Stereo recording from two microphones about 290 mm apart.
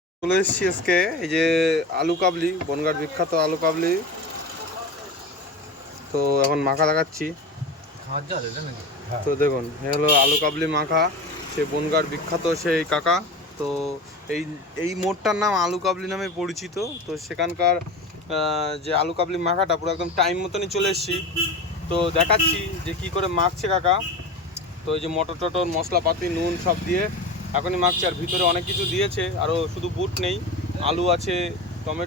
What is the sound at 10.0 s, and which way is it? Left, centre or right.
Speech, right.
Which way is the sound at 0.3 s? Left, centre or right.
Centre.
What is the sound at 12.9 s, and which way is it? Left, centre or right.
Speech, centre.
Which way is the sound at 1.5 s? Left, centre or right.
Right.